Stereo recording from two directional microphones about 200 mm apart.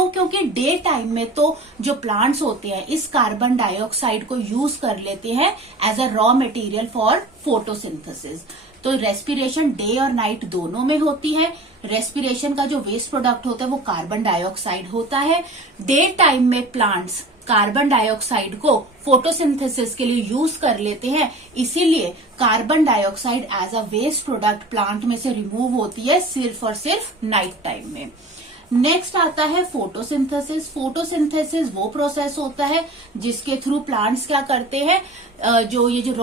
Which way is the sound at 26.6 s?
30° right (ahead or behind).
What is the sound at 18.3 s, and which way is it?
A woman's voice, 30° right (ahead or behind).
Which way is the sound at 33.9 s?
30° right (ahead or behind).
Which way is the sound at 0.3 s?
30° right (ahead or behind).